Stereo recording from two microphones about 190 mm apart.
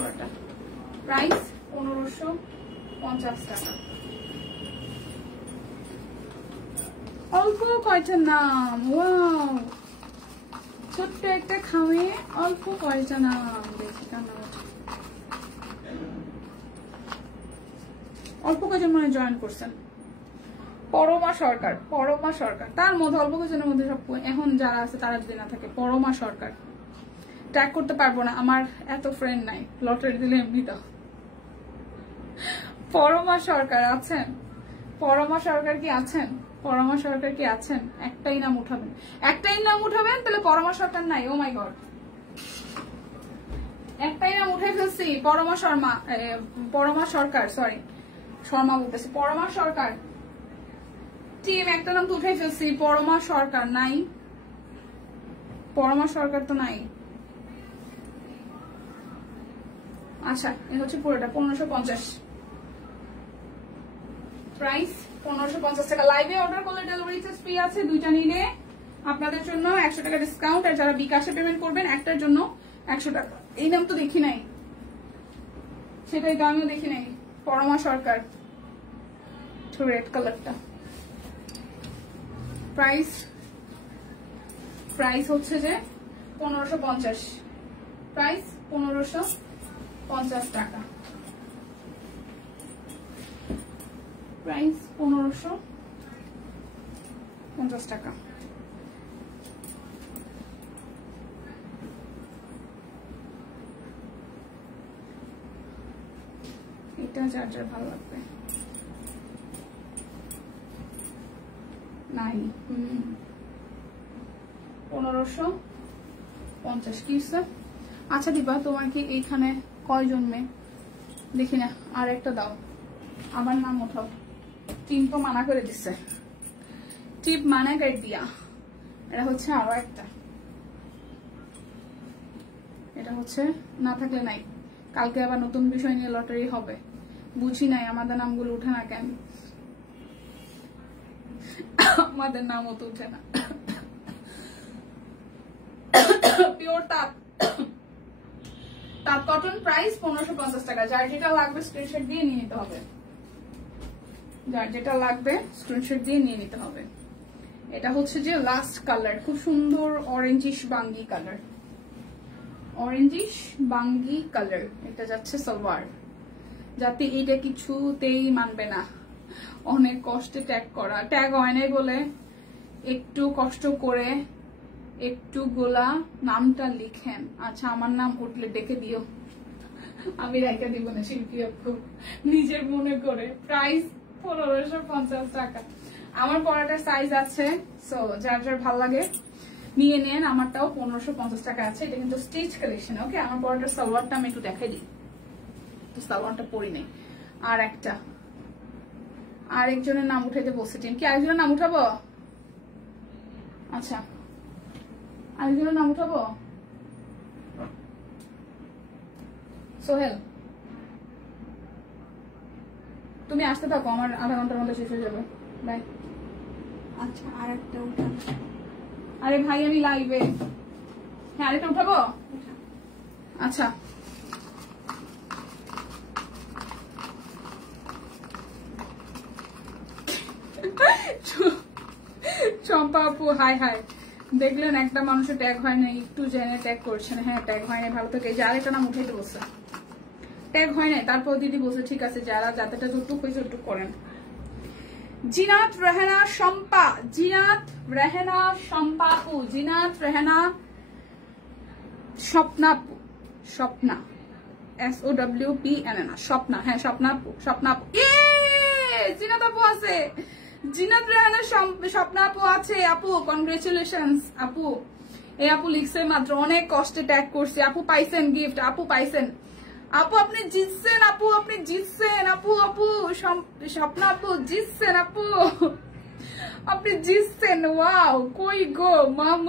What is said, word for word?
Price পনেরোশো পঞ্চাশ টাকা। অল্প কয়টা নাম, ওয়াও ছোট্ট একটা খামে অল্প কয়টা নাম। দেখি অল্প কয়জন মানে জয়েন করছেন। পরমা সরকার, পরমা সরকার তার মধ্যে অল্প কয়জনের মধ্যে সব এখন যারা আছে তারা যদি না থাকে। পরমা সরকার ট্র্যাক করতে পারবো না, আমার এত ফ্রেন্ড নাই, লটারি দিলে এমনি দাও। পরমা সরকার আছেন? পরমা সরকার কি আছেন? পরমা সরকার কি আছেন? একটাই নাম উঠাবেন, একটাই নাম উঠাবেন। তাহলে পরমা সরকার নাই? ও মাই গড, একটাই নাম উঠে ফেলছি। পরমা শর্মা, পরমা সরকার, সরি শর্মা বলতেছি, পরমা সরকার টিম একটা নাম তো উঠে ফেলছি। পরমা সরকার নাই, পরমা সরকার তো নাই। আচ্ছা এ হচ্ছে পুরোটা পনেরোশো পঞ্চাশ, প্রাইস পনেরোশো পঞ্চাশ টাকা। লাইভে অর্ডার করলে ডেলিভারি চার্জ ফ্রি আছে, দুইটা নিলে আপনাদের জন্য একশো টাকা ডিসকাউন্ট, আর যারা বিকাশে পেমেন্ট করবেন একটার জন্য একশো টাকা। এই নাম তো দেখি নাই, সেটাই তো আমিও দেখি নাই। পরমা সরকার রেড কালারটা, প্রাইস প্রাইস হচ্ছে যে পনেরোশো পঞ্চাশ, প্রাইস পনেরোশো পঞ্চাশ টাকা, প্রাইস পনেরোশো পঞ্চাশ টাকা। এটা যার যার ভালো লাগবে। নাই হম পনেরোশো পঞ্চাশ কি স্যার? আচ্ছা দিবা তোমার কি এইখানে কয়জন মেয়ে দেখি না, আর একটা দাও, আমার নাম ওঠাও। টিম তো মানা করে দিচ্ছে, টিপ মানা করে দিয়া। এটা হচ্ছে আরো একটা, এটা হচ্ছে না থাকলে নাই। কালকে আবার নতুন বিষয় নিয়ে লটারি হবে, বুঝি নাই আমাদের নামগুলো উঠে না কেন, আমাদের নামও তো উঠে না। পিওর তাঁত, তাঁত কটন, প্রাইস পনেরোশো পঞ্চাশ টাকা। যার যেটা লাগবে স্ক্রিনশট দিয়ে নিয়ে নিতে হবে, যার যেটা লাগবে স্ক্রিনশট দিয়ে নিয়ে নিতে হবে। এটা হচ্ছে যে লাস্ট কালার, খুব সুন্দর অরেঞ্জিশ বাঙ্গি কালার, অরেঞ্জিশ বাঙ্গি কালার। এটা যাচ্ছে সালোয়ার, যাতে এইটা কিছুতেই মানবে না, অনেক কষ্টে ট্যাগ করা, ট্যাগ হয় নাই বলে একটু কষ্ট করে একটু গোলা নামটা লিখেন। আচ্ছা আমার নাম উঠলে ডেকে দিও, আমি রেখে দিব না শিল্পী আপু, নিজের মনে করে। প্রাইস পনেরোশো পঞ্চাশ টাকা। আমার পরাটার সাইজ আছে, সো যার যার ভালো লাগে নিয়ে নেন। আমারটাও পনেরোশো পঞ্চাশ টাকা আছে। এটা কিন্তু স্টিচ কালেকশন। ওকে, আমার পরাটার সালোয়ারটা আমি একটু দেখাই দিই, তো সালোয়ারটা পরি নেই। আর একটা আরেকজনের নাম উঠাইতে বসেছেন কি? আরেকজনের নাম উঠাবো? আচ্ছা আরেকজনের নাম উঠাবো। সোহেল তুমি আসতে থাকো, আমার আধা ঘন্টার মধ্যে শেষ হয়ে যাবে। বাই। আচ্ছা আর একটা উঠাবো। আরে ভাই আমি লাইভে। হ্যাঁ আরেকটা উঠাবো। আচ্ছা চম্পা আপু হাই হাই। দেখলেন একটা মানুষের ট্যাগ হয় না, একটু জেনে ট্যাগ করছেন। হ্যাঁ ট্যাগ হয় না, ভালো থেকে যে আরেকটা নাম উঠাইতে বসছে, ট্যাগ হয় না। তারপর দিদি বলছে ঠিক আছে, যারা যাতেটা যতটুক হয়েছে ওটুক করেন। জিনাত রেহানা শম্পা, জিনাত রেহানা শম্পা আপু, জিনাত রেহানা স্বপ্না আপু, স্বপ্না এস ও W P N N Swapna. হ্যাঁ স্বপ্না আপু, স্বপ্না আপু। জিনাত আপু আছে, জিনাত রেহানা স্বপ্না আপু আছে। আপু কনগ্রেচুলেশনস আপু। এই আপু লিখছে মাত্র, অনেক কষ্টে ট্যাগ করছে। আপু পাইছেন গিফট, আপু পাইছেন। আপু আপনি জিতছেন, আপু আপনি জিতছেন। আপু আপু স্বপ্না আপু জিতছেন, আপু আপনি জিতছেন। ওয়াও কই গো মাম।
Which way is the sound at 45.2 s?
20° left (ahead or behind).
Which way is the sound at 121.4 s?
15° left (ahead or behind).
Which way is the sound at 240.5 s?
15° left (ahead or behind).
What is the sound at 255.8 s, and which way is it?
A woman's voice, 20° left (ahead or behind).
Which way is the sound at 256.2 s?
20° left (ahead or behind).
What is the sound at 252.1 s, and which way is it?
A child's voice, 15° left (ahead or behind).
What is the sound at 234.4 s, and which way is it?
A woman's voice, 20° left (ahead or behind).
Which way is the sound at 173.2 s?
20° left (ahead or behind).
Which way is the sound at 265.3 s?
20° left (ahead or behind).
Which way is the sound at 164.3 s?
20° left (ahead or behind).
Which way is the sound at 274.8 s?
20° left (ahead or behind).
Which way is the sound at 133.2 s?
20° left (ahead or behind).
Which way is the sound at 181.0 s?
15° left (ahead or behind).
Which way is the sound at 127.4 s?
20° left (ahead or behind).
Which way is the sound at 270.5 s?
20° left (ahead or behind).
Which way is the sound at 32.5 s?
20° left (ahead or behind).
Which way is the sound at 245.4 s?
15° left (ahead or behind).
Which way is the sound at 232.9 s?
20° left (ahead or behind).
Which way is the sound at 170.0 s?
20° left (ahead or behind).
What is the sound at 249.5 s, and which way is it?
A child's voice, 15° left (ahead or behind).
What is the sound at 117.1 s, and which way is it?
A woman's voice, 20° left (ahead or behind).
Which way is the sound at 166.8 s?
20° left (ahead or behind).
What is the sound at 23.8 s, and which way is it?
A woman's voice, 20° left (ahead or behind).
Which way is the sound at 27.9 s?
15° left (ahead or behind).